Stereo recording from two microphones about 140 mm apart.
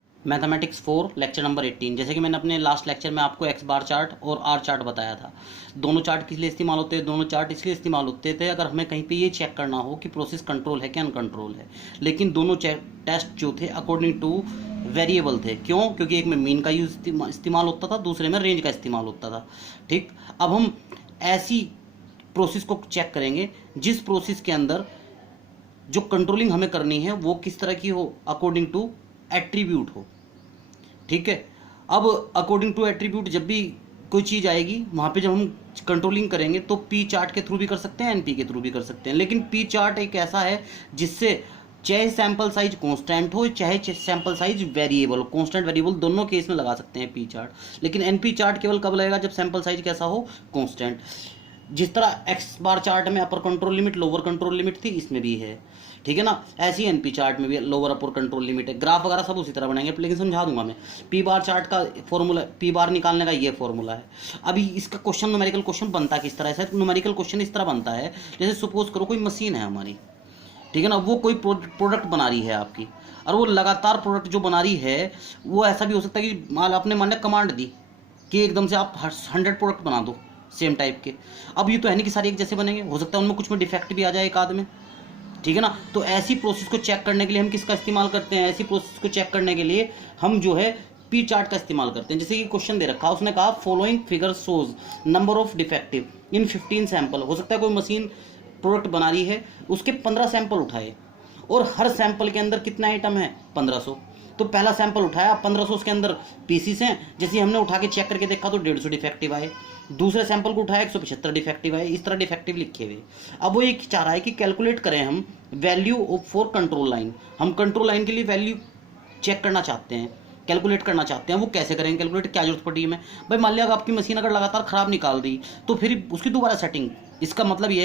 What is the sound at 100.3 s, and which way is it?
A woman's voice, 55° right (ahead or behind).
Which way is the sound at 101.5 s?
65° right (ahead or behind).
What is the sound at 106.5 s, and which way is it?
Speech, 65° right (ahead or behind).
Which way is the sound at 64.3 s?
50° right (ahead or behind).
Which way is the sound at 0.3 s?
45° right (ahead or behind).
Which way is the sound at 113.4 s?
65° right (ahead or behind).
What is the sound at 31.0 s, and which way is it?
Speech, 50° right (ahead or behind).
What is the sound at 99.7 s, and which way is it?
Speech, 70° right (ahead or behind).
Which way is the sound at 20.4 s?
45° right (ahead or behind).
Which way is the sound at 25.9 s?
50° right (ahead or behind).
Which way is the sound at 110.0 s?
70° right (ahead or behind).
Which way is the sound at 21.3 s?
50° right (ahead or behind).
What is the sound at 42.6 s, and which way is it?
Speech, 50° right (ahead or behind).